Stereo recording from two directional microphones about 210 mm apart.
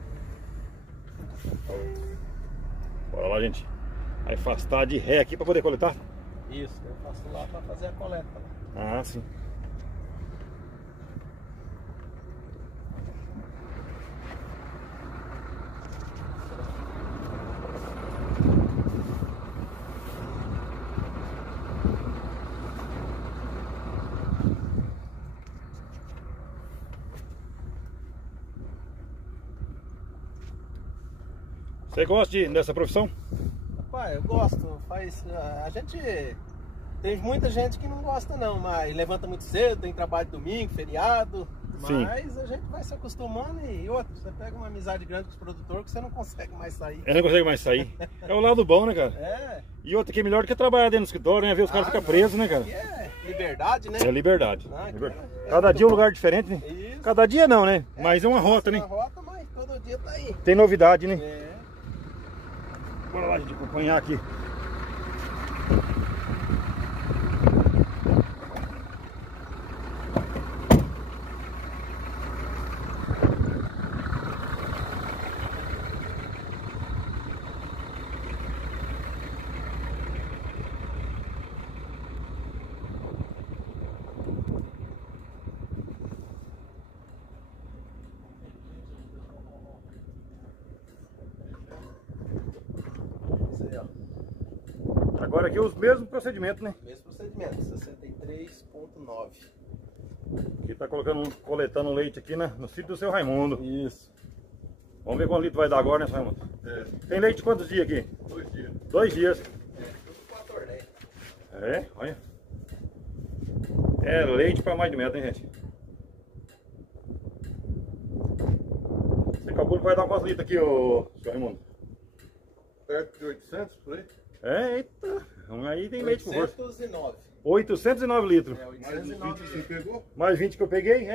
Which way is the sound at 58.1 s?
40° right (ahead or behind).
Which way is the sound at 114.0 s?
5° right (ahead or behind).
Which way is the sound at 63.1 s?
40° right (ahead or behind).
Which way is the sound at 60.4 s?
20° right (ahead or behind).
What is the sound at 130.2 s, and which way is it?
Speech, 5° right (ahead or behind).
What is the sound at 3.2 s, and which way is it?
Vehicle, 20° right (ahead or behind).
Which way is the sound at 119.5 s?
5° right (ahead or behind).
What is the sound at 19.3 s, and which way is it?
Vehicle, 10° left (ahead or behind).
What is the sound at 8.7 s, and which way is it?
Speech, 15° right (ahead or behind).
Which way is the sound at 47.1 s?
45° right (ahead or behind).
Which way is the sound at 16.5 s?
5° left (ahead or behind).